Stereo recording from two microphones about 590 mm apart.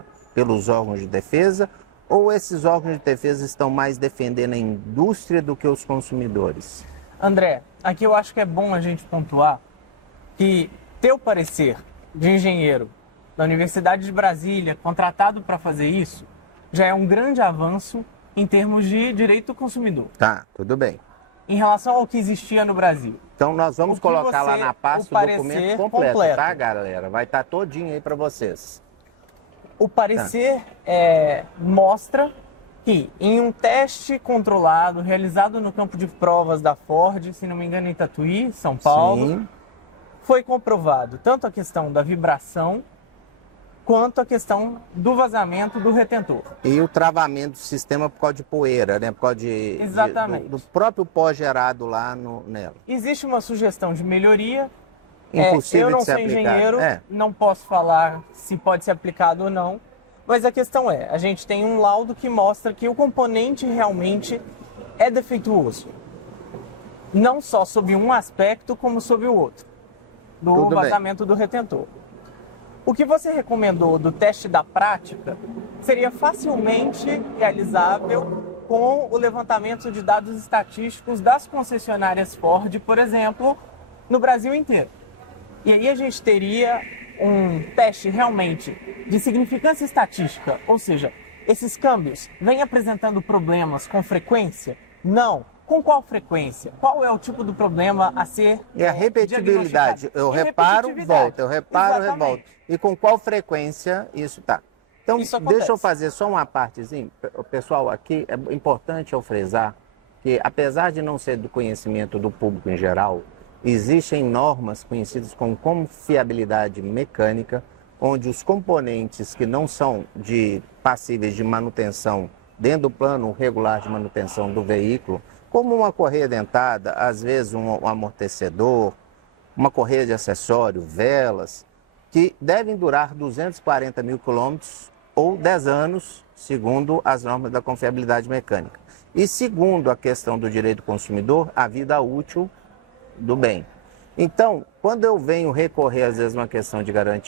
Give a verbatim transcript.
pelos órgãos de defesa, ou esses órgãos de defesa estão mais defendendo a indústria do que os consumidores? André, aqui eu acho que é bom a gente pontuar que teu parecer de engenheiro da Universidade de Brasília, contratado para fazer isso, já é um grande avanço em termos de direito do consumidor. Tá, tudo bem. Em relação ao que existia no Brasil. Então nós vamos colocar lá na pasta o documento completo, completo, tá, galera? Vai estar todinho aí para vocês. O parecer tá. é, mostra que em um teste controlado, realizado no campo de provas da Ford, se não me engano em Tatuí, São Paulo, Sim. foi comprovado tanto a questão da vibração, quanto a questão do vazamento do retentor. E o travamento do sistema por causa de poeira, né? Por causa de, Exatamente. de, do, do próprio pó gerado lá no, nela. Existe uma sugestão de melhoria. Impossível é, eu não de ser sou aplicado. engenheiro, é. não posso falar se pode ser aplicado ou não, mas a questão é, a gente tem um laudo que mostra que o componente realmente é defeituoso. Não só sob um aspecto, como sob o outro. Do Tudo vazamento bem. do retentor. O que você recomendou do teste da prática seria facilmente realizável com o levantamento de dados estatísticos das concessionárias Ford, por exemplo, no Brasil inteiro. E aí a gente teria um teste realmente de significância estatística, ou seja, esses câmbios vêm apresentando problemas com frequência? Não. Com qual frequência? Qual é o tipo do problema a ser E a repetibilidade. Eu e reparo, volto. Eu reparo, Exatamente. revolto. E com qual frequência isso está? Então, isso deixa eu fazer só uma partezinha. Pessoal, aqui é importante eu frisar que, apesar de não ser do conhecimento do público em geral, existem normas conhecidas como confiabilidade mecânica, onde os componentes que não são de passíveis de manutenção dentro do plano regular de manutenção do veículo, como uma correia dentada, às vezes um amortecedor, uma correia de acessório, velas, que devem durar duzentos e quarenta mil quilômetros ou dez anos, segundo as normas da confiabilidade mecânica. E segundo a questão do direito do consumidor, a vida útil do bem. Então, quando eu venho recorrer, às vezes, uma questão de garantia,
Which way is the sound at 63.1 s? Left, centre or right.
Left.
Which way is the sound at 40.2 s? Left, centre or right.
Left.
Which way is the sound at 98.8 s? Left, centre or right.
Right.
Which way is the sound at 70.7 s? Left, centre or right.
Left.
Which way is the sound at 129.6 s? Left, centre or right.
Right.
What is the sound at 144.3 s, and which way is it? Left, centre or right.
Speech, right.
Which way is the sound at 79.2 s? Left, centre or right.
Left.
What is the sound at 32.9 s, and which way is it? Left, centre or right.
Speech, left.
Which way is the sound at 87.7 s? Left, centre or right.
Left.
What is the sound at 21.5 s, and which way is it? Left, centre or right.
Speech, left.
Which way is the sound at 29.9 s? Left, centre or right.
Left.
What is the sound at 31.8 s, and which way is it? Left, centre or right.
Speech, left.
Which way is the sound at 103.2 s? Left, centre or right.
Right.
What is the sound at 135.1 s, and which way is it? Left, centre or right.
Speech, right.